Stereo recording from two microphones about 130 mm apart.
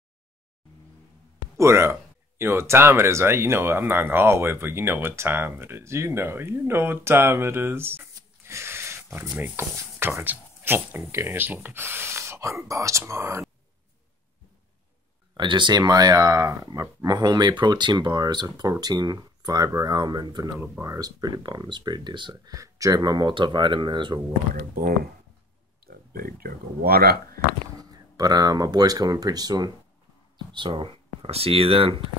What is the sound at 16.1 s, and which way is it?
Speech, 25° right (ahead or behind).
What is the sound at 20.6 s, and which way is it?
Speech, 15° right (ahead or behind).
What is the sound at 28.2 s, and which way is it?
Speech, 30° right (ahead or behind).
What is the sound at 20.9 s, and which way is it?
Speech, 30° right (ahead or behind).